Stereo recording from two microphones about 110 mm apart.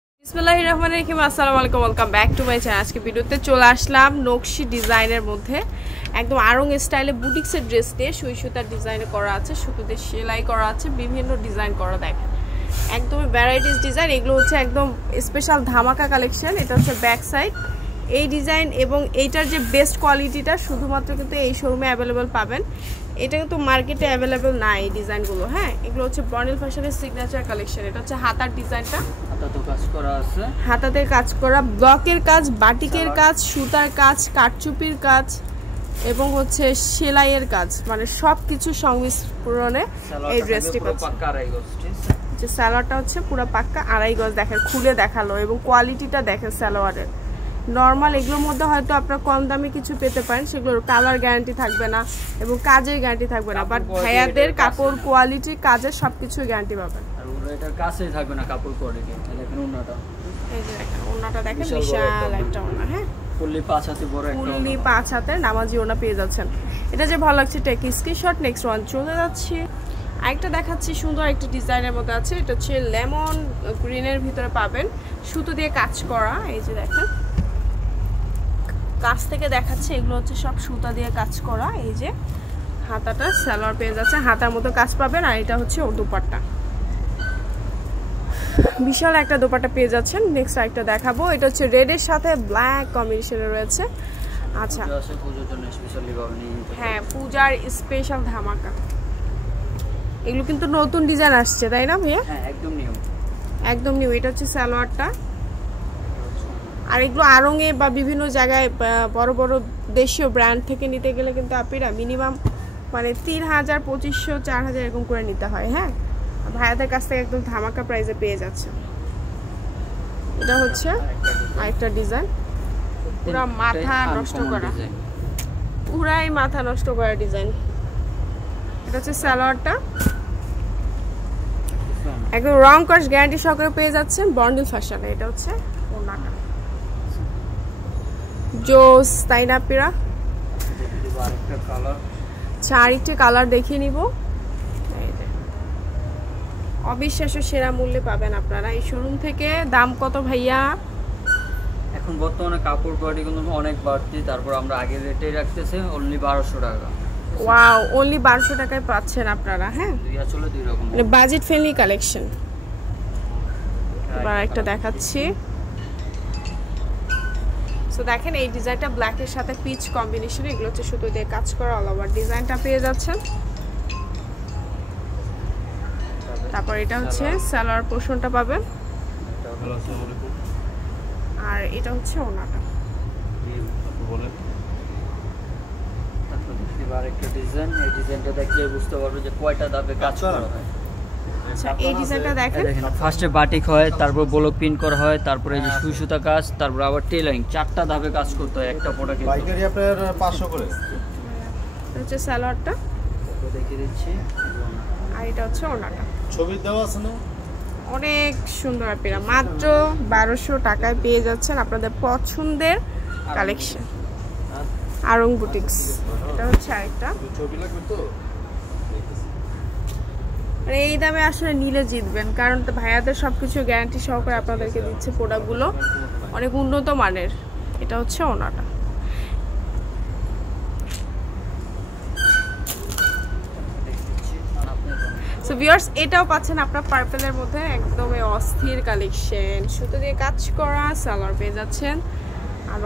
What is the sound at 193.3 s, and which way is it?
Speech, 10° left (ahead or behind).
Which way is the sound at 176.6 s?
Centre (ahead or behind).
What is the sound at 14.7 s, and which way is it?
A woman's voice, 25° right (ahead or behind).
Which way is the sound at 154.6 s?
10° right (ahead or behind).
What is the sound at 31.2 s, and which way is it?
A woman's voice, 30° right (ahead or behind).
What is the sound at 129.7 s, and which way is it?
Dog, centre (ahead or behind).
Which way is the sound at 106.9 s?
30° right (ahead or behind).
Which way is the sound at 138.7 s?
45° right (ahead or behind).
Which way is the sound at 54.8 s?
25° right (ahead or behind).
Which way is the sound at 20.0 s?
20° right (ahead or behind).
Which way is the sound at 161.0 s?
85° right.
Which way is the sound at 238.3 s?
10° right (ahead or behind).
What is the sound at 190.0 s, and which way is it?
Speech, centre (ahead or behind).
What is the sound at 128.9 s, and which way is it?
Speech, centre (ahead or behind).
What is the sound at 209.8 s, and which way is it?
A woman's voice, 30° right (ahead or behind).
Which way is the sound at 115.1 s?
30° right (ahead or behind).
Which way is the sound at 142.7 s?
25° right (ahead or behind).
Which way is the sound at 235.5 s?
5° right (ahead or behind).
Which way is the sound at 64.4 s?
25° right (ahead or behind).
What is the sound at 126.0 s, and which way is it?
Speech, 5° right (ahead or behind).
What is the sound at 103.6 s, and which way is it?
Speech, 30° right (ahead or behind).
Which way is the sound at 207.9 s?
5° right (ahead or behind).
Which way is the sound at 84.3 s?
20° right (ahead or behind).